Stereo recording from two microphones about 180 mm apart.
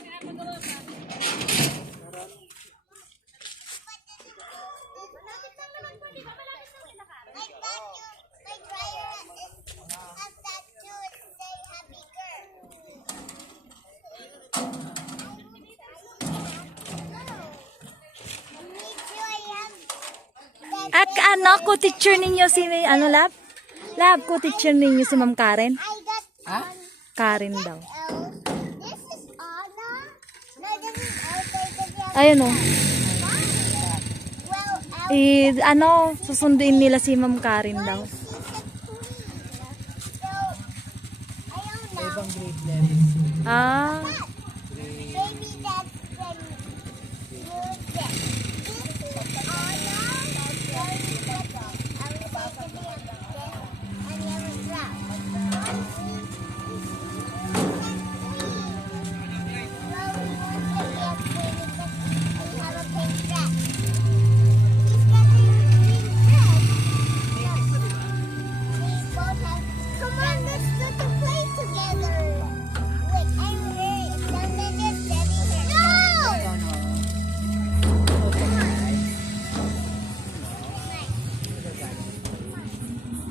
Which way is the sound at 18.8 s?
10° left (ahead or behind).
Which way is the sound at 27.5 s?
20° right (ahead or behind).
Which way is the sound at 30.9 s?
65° left (ahead or behind).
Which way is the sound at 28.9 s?
20° right (ahead or behind).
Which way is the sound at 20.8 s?
5° left (ahead or behind).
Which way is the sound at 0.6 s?
55° left (ahead or behind).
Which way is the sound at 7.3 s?
25° left (ahead or behind).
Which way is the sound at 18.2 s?
35° left (ahead or behind).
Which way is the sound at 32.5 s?
65° left (ahead or behind).